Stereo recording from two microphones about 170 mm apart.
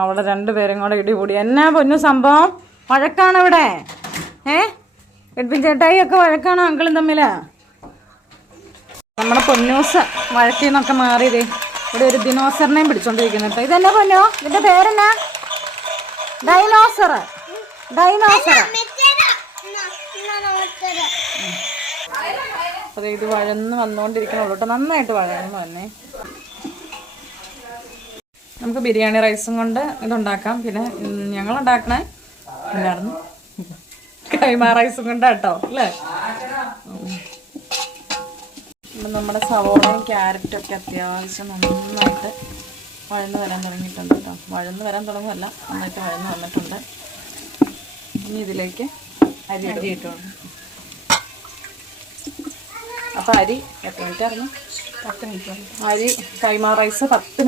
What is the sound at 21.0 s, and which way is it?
Speech, centre (ahead or behind).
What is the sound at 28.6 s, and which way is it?
Speech, centre (ahead or behind).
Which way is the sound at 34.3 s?
Centre (ahead or behind).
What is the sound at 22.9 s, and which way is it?
Speech, 30° right (ahead or behind).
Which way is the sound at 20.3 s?
65° left (ahead or behind).